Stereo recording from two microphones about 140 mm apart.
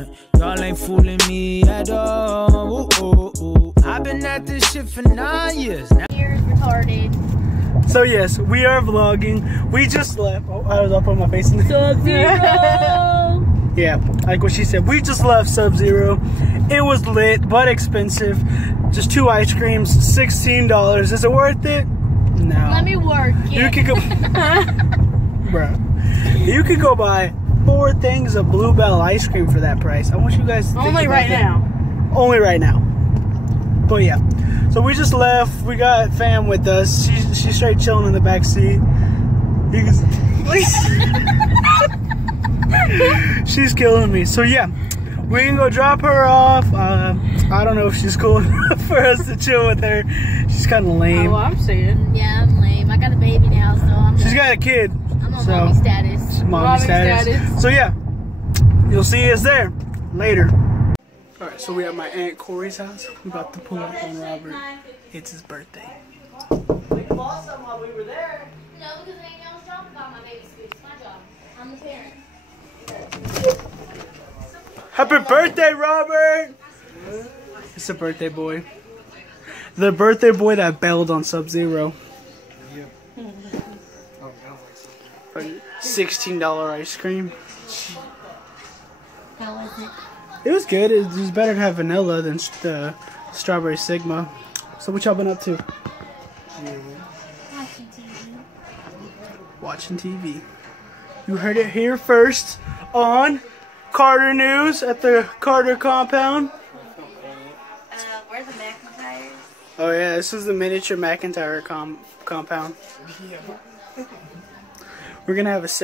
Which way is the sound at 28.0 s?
20° right (ahead or behind).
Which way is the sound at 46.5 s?
20° right (ahead or behind).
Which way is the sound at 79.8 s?
10° right (ahead or behind).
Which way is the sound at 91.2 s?
5° right (ahead or behind).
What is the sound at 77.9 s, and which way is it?
Speech, 5° left (ahead or behind).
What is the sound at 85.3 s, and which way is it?
Speech, 10° right (ahead or behind).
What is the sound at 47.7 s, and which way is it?
Speech, 20° right (ahead or behind).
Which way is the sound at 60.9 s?
10° right (ahead or behind).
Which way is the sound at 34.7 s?
20° right (ahead or behind).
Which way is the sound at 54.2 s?
15° right (ahead or behind).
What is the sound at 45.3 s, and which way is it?
Speech, 10° right (ahead or behind).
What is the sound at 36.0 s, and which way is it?
Speech, centre (ahead or behind).